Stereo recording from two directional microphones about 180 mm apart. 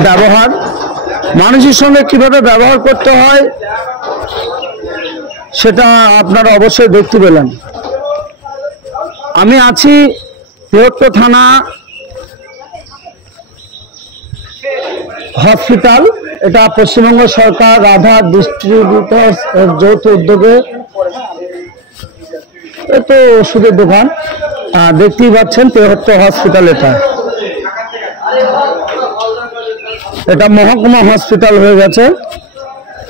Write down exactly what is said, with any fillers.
ব্যবহার, মানুষের সঙ্গে কিভাবে ব্যবহার করতে হয় সেটা আপনারা অবশ্যই দেখতে পেলেন। আমি আছি বৃহত্তর থানা হসপিটাল, এটা পশ্চিমবঙ্গ সরকার রাধা ডিস্ট্রিবিউটার্স এর যৌথ উদ্যোগে তো ওষুধের দোকান দেখতেই পাচ্ছেন, বৃহত্তর হসপিটাল। এটা এটা মহকুমা হসপিটাল হয়ে গেছে।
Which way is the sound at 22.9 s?
60° right (ahead or behind).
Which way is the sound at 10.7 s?
80° right.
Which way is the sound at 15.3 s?
65° right (ahead or behind).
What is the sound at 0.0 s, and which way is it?
A man's voice, 80° right.